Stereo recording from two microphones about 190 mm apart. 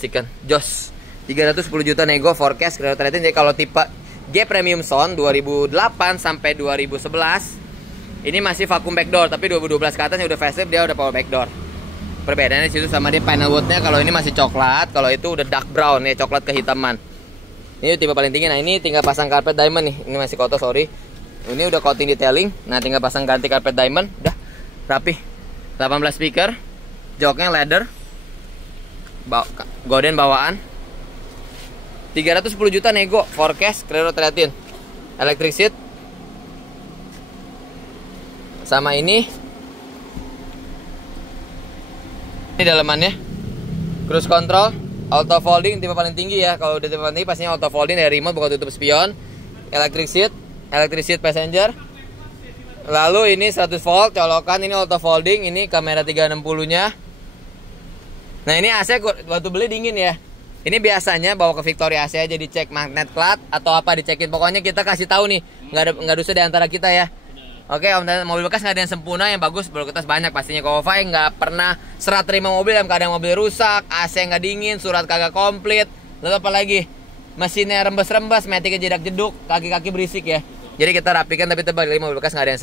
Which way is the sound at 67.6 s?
10° right (ahead or behind).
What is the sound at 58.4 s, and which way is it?
Speech, 10° right (ahead or behind).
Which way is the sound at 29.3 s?
15° right (ahead or behind).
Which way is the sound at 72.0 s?
5° left (ahead or behind).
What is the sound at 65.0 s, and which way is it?
A man's voice, 25° right (ahead or behind).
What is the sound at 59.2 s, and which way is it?
Speech, 15° left (ahead or behind).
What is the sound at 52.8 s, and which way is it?
Speech, 15° right (ahead or behind).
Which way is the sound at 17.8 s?
25° right (ahead or behind).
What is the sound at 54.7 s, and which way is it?
Speech, 15° right (ahead or behind).